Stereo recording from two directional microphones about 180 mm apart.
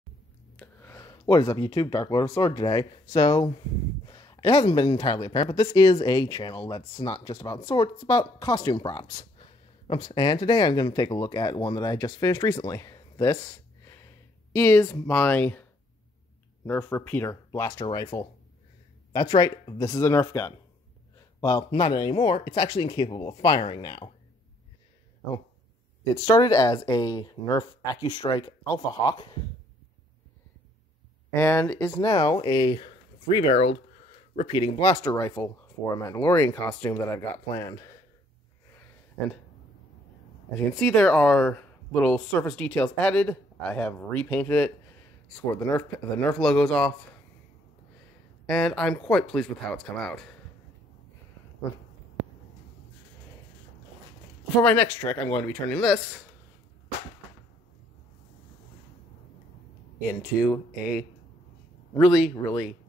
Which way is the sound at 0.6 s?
15° left (ahead or behind).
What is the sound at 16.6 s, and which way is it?
Speech, 10° left (ahead or behind).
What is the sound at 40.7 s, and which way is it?
Speech, 5° left (ahead or behind).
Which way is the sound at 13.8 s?
15° left (ahead or behind).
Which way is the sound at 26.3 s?
20° left (ahead or behind).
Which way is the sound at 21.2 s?
20° left (ahead or behind).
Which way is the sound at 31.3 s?
10° left (ahead or behind).